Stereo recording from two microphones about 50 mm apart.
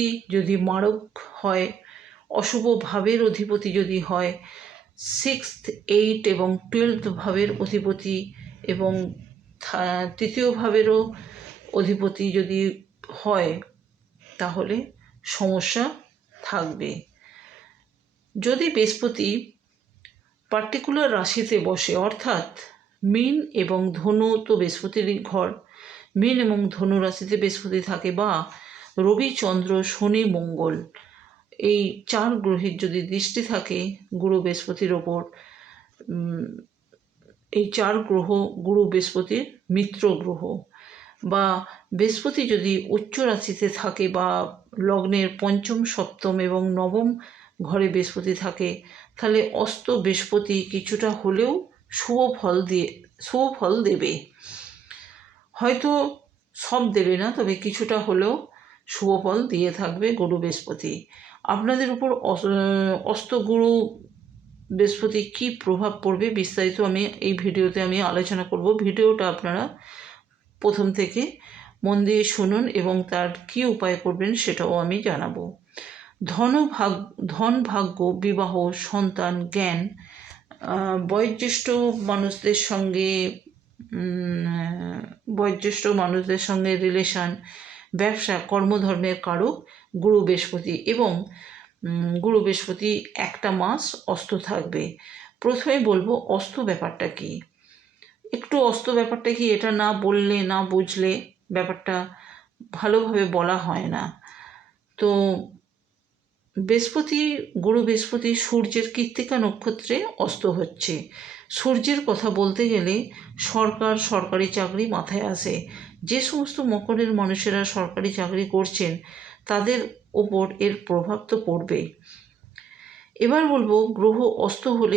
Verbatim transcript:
যদি মারক হয়, অশুভ ভাবের অধিপতি যদি হয়, সিক্সথ, এইট এবং টুয়েলভ ভাবের অধিপতি এবং তৃতীয় ভাবেরও অধিপতি যদি হয় তাহলে সমস্যা থাকবে। যদি বৃহস্পতি পার্টিকুলার রাশিতে বসে, অর্থাৎ মীন এবং ধনু তো বৃহস্পতিরই ঘর, মীন এবং ধনু রাশিতে বৃহস্পতি থাকে, বা রবি, চন্দ্র, শনি, মঙ্গল এই চার গ্রহের যদি দৃষ্টি থাকে গুরু বৃহস্পতির ওপর, এই চার গ্রহ গুরু বৃহস্পতির মিত্র গ্রহ, বা বৃহস্পতি যদি উচ্চ রাশিতে থাকে বা লগ্নের পঞ্চম, সপ্তম এবং নবম ঘরে বৃহস্পতি থাকে, তাহলে অস্ত বৃহস্পতি কিছুটা হলেও শুভ ফল দিয়ে শুভ ফল দেবে। হয়তো সব দেবে না, তবে কিছুটা হলেও শুভ ফল দিয়ে থাকবে গুরু বৃহস্পতি। আপনাদের উপর অস্ত গুরু বৃহস্পতি কী প্রভাব পড়বে বিস্তারিত আমি এই ভিডিওতে আমি আলোচনা করব। ভিডিওটা আপনারা প্রথম থেকে মন দিয়ে শুনুন এবং তার কী উপায় করবেন সেটাও আমি জানাবো। ধন ভাগ ধন ভাগ্য, বিবাহ, সন্তান, জ্ঞান, বয়োজ্যেষ্ঠ মানুষদের সঙ্গে বয়োজ্যেষ্ঠ মানুষদের সঙ্গে রিলেশান, ব্যবসা, কর্মধর্মের কারক গুরু বৃহস্পতি, এবং গুরু বৃহস্পতি একটা মাস অস্ত থাকবে। প্রথমে বলবো অস্ত ব্যাপারটা কি। একটু অস্ত ব্যাপারটা কি এটা না বললে, না বুঝলে ব্যাপারটা ভালোভাবে বলা হয় না। তো বৃহস্পতি, গুরু বৃহস্পতি সূর্যের কৃত্তিকা নক্ষত্রে অস্ত হচ্ছে। সূর্যের কথা বলতে গেলে সরকার, সরকারি চাকরি মাথায় আসে। যে সমস্ত মকরের মানুষেরা সরকারি চাকরি করছেন তাদের ওপর এর প্রভাব তো পড়বে। এবার বলবো গ্রহ অস্ত হলে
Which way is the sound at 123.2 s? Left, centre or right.
Right.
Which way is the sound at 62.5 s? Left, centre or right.
Centre.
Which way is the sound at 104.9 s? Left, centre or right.
Centre.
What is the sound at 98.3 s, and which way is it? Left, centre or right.
Speech, centre.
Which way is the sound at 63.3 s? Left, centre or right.
Right.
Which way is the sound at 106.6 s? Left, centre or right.
Centre.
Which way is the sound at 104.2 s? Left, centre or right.
Centre.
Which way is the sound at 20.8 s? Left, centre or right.
Centre.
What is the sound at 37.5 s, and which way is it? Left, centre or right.
Speech, centre.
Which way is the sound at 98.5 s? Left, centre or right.
Right.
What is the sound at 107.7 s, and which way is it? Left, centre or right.
Speech, right.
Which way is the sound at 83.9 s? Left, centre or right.
Centre.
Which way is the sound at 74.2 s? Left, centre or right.
Right.